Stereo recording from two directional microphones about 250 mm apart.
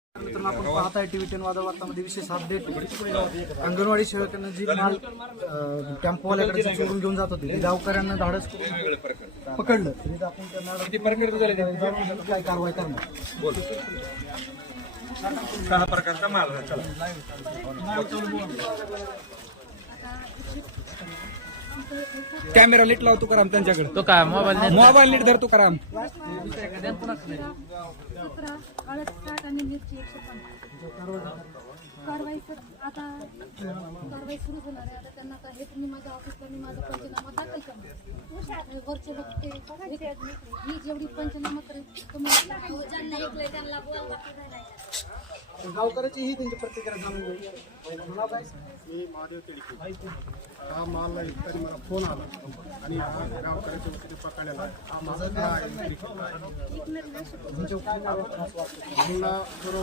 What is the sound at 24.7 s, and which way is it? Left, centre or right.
A man's voice, right.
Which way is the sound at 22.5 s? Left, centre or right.
Right.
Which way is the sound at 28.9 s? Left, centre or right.
Centre.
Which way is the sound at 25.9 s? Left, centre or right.
Centre.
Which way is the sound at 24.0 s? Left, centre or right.
Centre.